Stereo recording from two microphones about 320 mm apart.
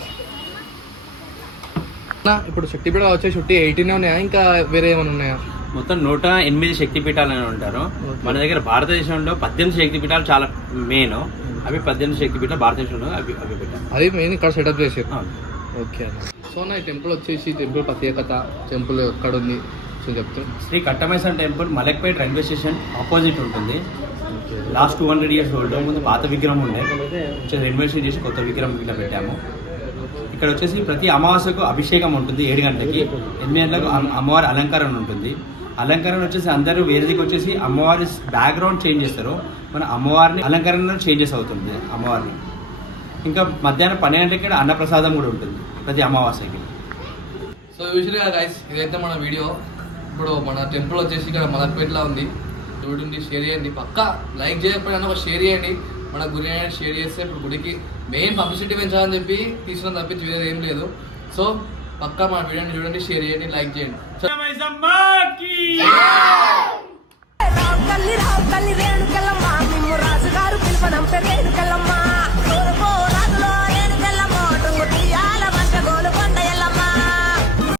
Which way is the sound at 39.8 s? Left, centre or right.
Centre.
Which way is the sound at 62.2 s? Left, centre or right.
Centre.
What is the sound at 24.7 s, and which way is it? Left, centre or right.
A man's voice, centre.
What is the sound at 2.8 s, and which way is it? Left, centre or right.
Speech, right.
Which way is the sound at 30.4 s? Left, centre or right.
Centre.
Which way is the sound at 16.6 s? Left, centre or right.
Right.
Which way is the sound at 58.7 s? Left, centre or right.
Centre.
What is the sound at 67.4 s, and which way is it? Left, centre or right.
Music, centre.